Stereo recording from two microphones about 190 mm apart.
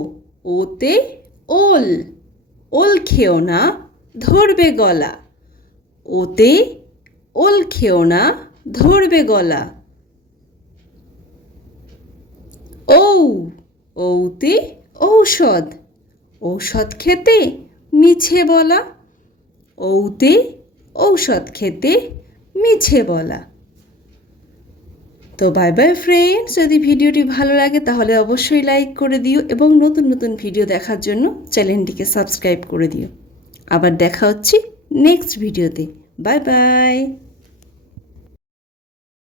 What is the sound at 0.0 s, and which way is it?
A woman's voice, 50° left (ahead or behind).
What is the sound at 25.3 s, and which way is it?
A woman's voice, 55° left (ahead or behind).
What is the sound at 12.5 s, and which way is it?
A woman's voice, 50° left (ahead or behind).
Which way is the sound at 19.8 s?
55° left (ahead or behind).